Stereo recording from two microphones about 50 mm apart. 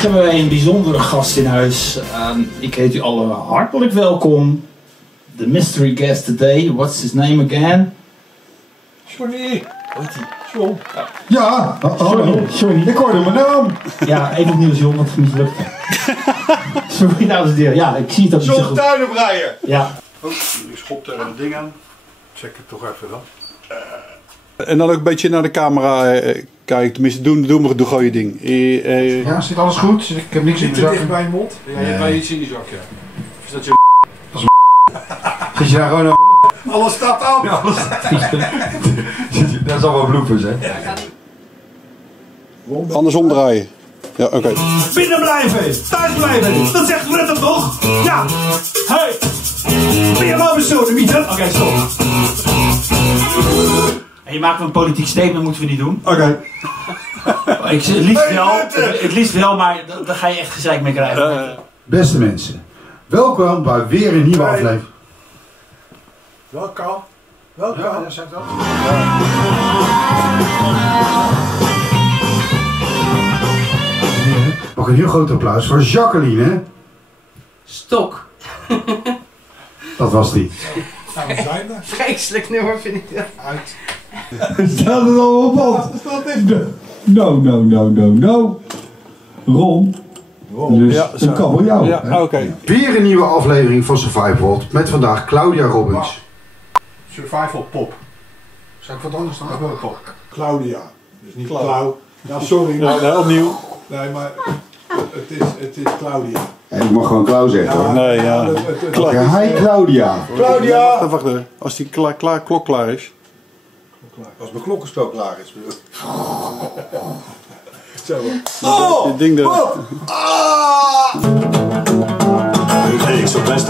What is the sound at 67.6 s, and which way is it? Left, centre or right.
A man's voice, right.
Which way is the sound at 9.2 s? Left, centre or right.
Centre.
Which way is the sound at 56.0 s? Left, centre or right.
Centre.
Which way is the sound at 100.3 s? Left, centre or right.
Centre.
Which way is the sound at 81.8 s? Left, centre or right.
Centre.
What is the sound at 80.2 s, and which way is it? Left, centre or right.
Speech, right.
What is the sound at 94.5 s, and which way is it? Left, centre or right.
Speech, centre.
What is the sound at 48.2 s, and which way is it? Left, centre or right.
Speech, right.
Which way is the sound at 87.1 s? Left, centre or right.
Centre.